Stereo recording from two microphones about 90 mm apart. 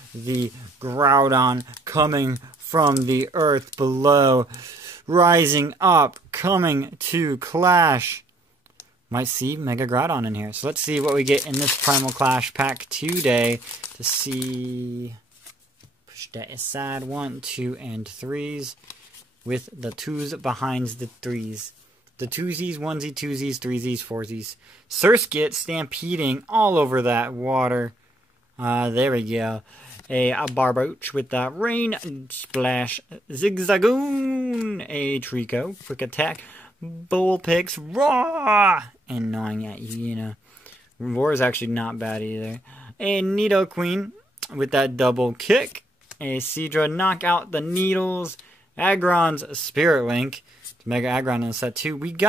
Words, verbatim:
the Groudon coming from the earth below, rising up, coming to clash. Might see Mega Groudon in here. So let's see what we get in this Primal Clash pack today to see. Push that aside. One, two, and threes with the twos behind the threes. The twosies, onesie, twosies, threesies, foursies. Surskit stampeding all over that water. Uh, there we go. A, a Barboach with the Rain Splash, Zigzagoon, a Trico, Quick Attack, Bullpix, Raw, and gnawing at you, you know. Roar is actually not bad either. A Nidoqueen with that double kick. A Seadra, knock out the needles. Aggron's Spirit Link. Mega Aggron in set two. We got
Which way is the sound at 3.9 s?
40° right (ahead or behind).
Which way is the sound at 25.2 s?
15° right (ahead or behind).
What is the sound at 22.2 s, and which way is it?
Speech, 20° right (ahead or behind).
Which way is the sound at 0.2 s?
35° right (ahead or behind).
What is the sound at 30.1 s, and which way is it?
Speech, 15° left (ahead or behind).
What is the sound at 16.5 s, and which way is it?
Speech, 20° right (ahead or behind).